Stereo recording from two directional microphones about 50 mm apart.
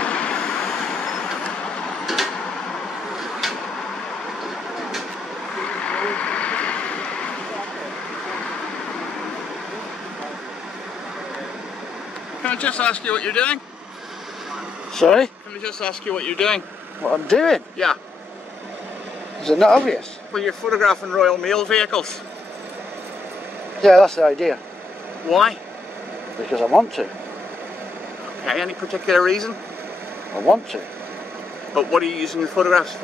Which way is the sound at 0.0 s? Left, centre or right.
Left.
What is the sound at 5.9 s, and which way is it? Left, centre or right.
Vehicle, left.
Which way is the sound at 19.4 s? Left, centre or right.
Centre.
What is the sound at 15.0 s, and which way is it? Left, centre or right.
Speech, centre.